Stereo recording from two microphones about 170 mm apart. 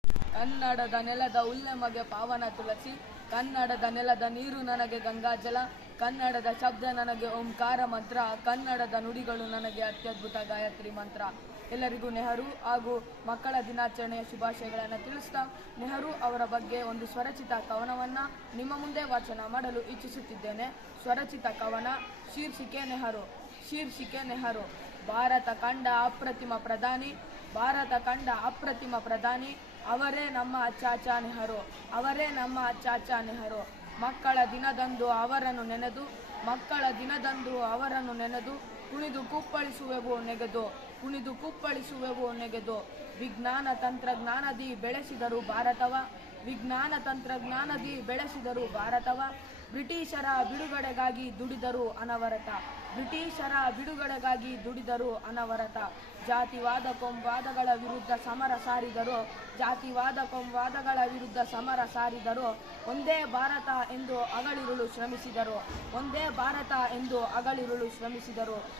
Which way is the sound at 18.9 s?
30° right (ahead or behind).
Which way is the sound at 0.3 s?
30° right (ahead or behind).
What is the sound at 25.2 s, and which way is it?
A woman's voice, 25° right (ahead or behind).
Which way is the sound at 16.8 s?
20° right (ahead or behind).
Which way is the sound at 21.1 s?
25° right (ahead or behind).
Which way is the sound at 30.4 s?
25° right (ahead or behind).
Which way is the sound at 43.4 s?
30° right (ahead or behind).